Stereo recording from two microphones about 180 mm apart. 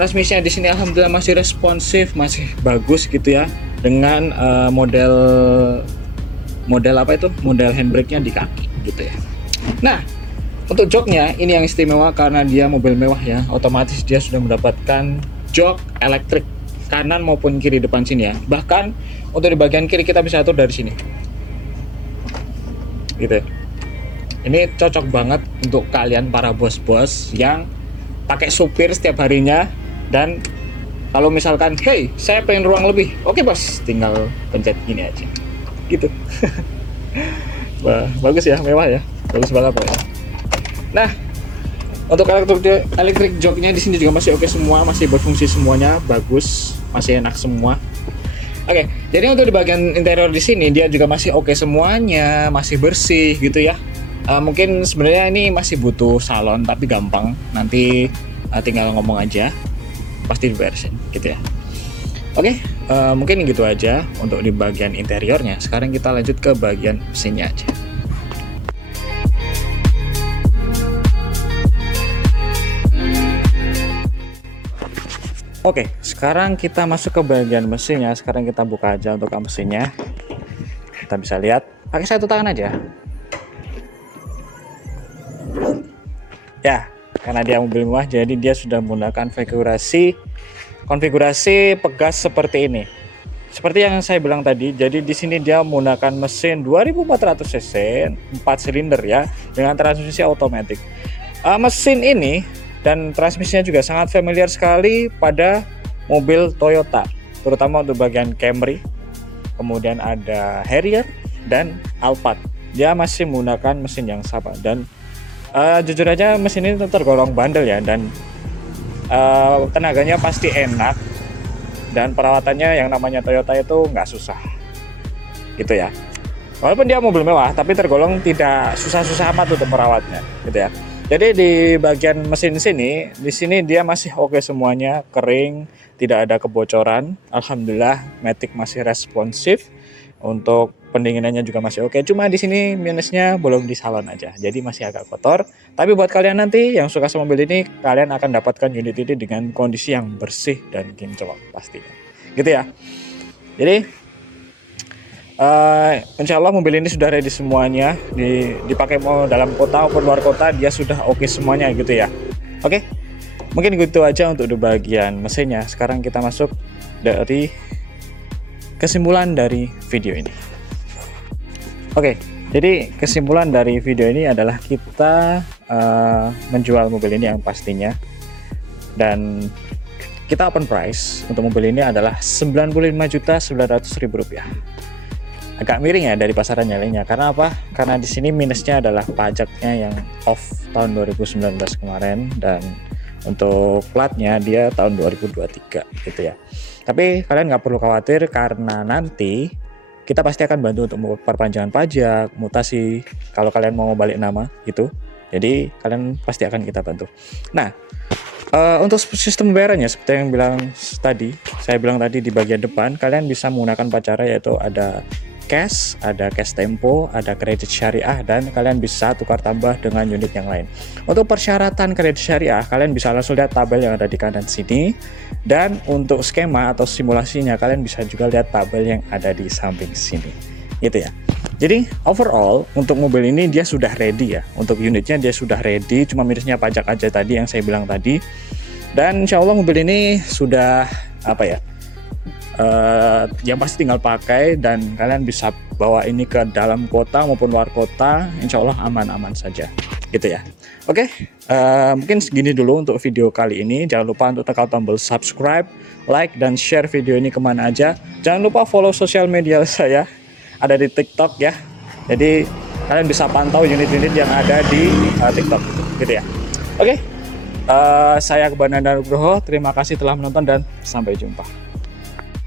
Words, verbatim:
Transmisinya di sini alhamdulillah masih responsif, masih bagus gitu ya, dengan uh, model model apa itu? Model handbrake-nya di kaki gitu ya. Nah, untuk joknya ini yang istimewa karena dia mobil mewah ya, otomatis dia sudah mendapatkan jok elektrik kanan maupun kiri depan sini ya. Bahkan untuk di bagian kiri kita bisa atur dari sini. Gitu ya. Ini cocok banget untuk kalian para bos-bos yang pakai supir setiap harinya. Dan kalau misalkan, hey, saya pengen ruang lebih, oke bos, tinggal pencet gini aja, gitu. Wah, bagus ya, mewah ya, bagus banget ya. Nah, untuk elektrik elektrik joknya di sini juga masih oke semua, masih berfungsi semuanya, bagus, masih enak semua. Oke, jadi untuk di bagian interior di sini dia juga masih oke semuanya, masih bersih gitu ya. Uh, mungkin sebenarnya ini masih butuh salon, tapi gampang, nanti uh, tinggal ngomong aja. Pasti diberesin gitu ya. Oke, uh, mungkin gitu aja untuk di bagian interiornya. Sekarang kita lanjut ke bagian mesinnya aja. Oke, sekarang kita masuk ke bagian mesinnya. Sekarang kita buka aja untuk mesinnya. Kita bisa lihat pakai satu tangan aja. Ya, karena dia mobil mewah, jadi dia sudah menggunakan konfigurasi konfigurasi pegas seperti ini. Seperti yang saya bilang tadi, jadi di sini dia menggunakan mesin dua ribu empat ratus cc, empat silinder ya, dengan transmisi otomatis. Uh, mesin ini dan transmisinya juga sangat familiar sekali pada mobil Toyota, terutama untuk bagian Camry, kemudian ada Harrier dan Alphard. Dia masih menggunakan mesin yang sama dan Uh, jujur aja mesin ini tergolong bandel ya, dan uh, tenaganya pasti enak, dan perawatannya yang namanya Toyota itu nggak susah gitu ya. Walaupun dia mobil mewah, tapi tergolong tidak susah-susah amat untuk merawatnya gitu ya. Jadi di bagian mesin sini, di sini dia masih oke semuanya, kering, tidak ada kebocoran. Alhamdulillah, Matic masih responsif. Untuk pendinginannya juga masih oke. Cuma di sini minusnya belum di salon aja, jadi masih agak kotor. Tapi buat kalian nanti yang suka sama mobil ini, kalian akan dapatkan unit ini dengan kondisi yang bersih dan kinclong pastinya, gitu ya. Jadi uh, insya Allah mobil ini sudah ready semuanya, di, dipakai mau dalam kota maupun luar kota, dia sudah oke semuanya gitu ya. Oke, mungkin gitu aja untuk di bagian mesinnya. Sekarang kita masuk dari kesimpulan dari video ini. Oke, jadi kesimpulan dari video ini adalah kita uh, menjual mobil ini yang pastinya, dan kita open price untuk mobil ini adalah sembilan puluh lima juta sembilan ratus ribu rupiah. Agak miring ya dari pasaran lainnya, karena apa? Karena di sini minusnya adalah pajaknya yang off tahun dua ribu sembilan belas kemarin, dan untuk platnya dia tahun dua ribu dua puluh tiga gitu ya. Tapi kalian nggak perlu khawatir, karena nanti kita pasti akan bantu untuk perpanjangan pajak, mutasi kalau kalian mau balik nama gitu. Jadi kalian pasti akan kita bantu. Nah, uh, untuk sistem pembayarannya seperti yang bilang tadi, saya bilang tadi di bagian depan kalian bisa menggunakan empat cara, yaitu ada cash, ada cash tempo, ada kredit syariah, dan kalian bisa tukar tambah dengan unit yang lain. Untuk persyaratan kredit syariah, kalian bisa langsung lihat tabel yang ada di kanan sini, dan untuk skema atau simulasinya kalian bisa juga lihat tabel yang ada di samping sini, gitu ya. Jadi overall untuk mobil ini dia sudah ready ya, untuk unitnya dia sudah ready, cuma minusnya pajak aja tadi yang saya bilang tadi. Dan insya Allah mobil ini sudah apa ya, Uh, yang pasti tinggal pakai, dan kalian bisa bawa ini ke dalam kota maupun luar kota, insya Allah aman-aman saja gitu ya. Oke, okay, uh, mungkin segini dulu untuk video kali ini. Jangan lupa untuk tekan tombol subscribe, like, dan share video ini kemana aja. Jangan lupa follow sosial media saya, ada di TikTok ya, jadi kalian bisa pantau unit-unit yang ada di uh, TikTok gitu ya. Oke, okay, uh, saya Akbar Nanda Nugroho, terima kasih telah menonton dan sampai jumpa.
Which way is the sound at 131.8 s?
55° right (ahead or behind).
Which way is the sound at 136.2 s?
50° right (ahead or behind).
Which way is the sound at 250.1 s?
65° right (ahead or behind).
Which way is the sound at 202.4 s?
60° right (ahead or behind).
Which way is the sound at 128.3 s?
70° right (ahead or behind).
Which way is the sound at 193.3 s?
65° right (ahead or behind).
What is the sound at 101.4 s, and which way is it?
Speech, 45° right (ahead or behind).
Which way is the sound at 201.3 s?
75° right (ahead or behind).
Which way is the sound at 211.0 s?
90° right.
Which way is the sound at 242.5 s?
80° right.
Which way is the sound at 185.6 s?
80° right.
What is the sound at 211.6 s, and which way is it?
Speech, 70° right (ahead or behind).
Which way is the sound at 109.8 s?
50° right (ahead or behind).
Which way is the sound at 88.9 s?
60° right (ahead or behind).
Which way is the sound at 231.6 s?
55° right (ahead or behind).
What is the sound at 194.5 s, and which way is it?
Speech, 70° right (ahead or behind).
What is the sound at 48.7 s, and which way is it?
Speech, 50° right (ahead or behind).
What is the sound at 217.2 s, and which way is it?
Speech, 85° right.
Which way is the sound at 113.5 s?
45° right (ahead or behind).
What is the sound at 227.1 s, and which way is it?
Speech, 85° right.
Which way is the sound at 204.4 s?
65° right (ahead or behind).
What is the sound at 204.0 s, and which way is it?
Speech, 80° right.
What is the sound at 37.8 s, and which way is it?
Speech, 45° right (ahead or behind).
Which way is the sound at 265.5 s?
55° right (ahead or behind).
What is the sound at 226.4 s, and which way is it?
Speech, 90° right.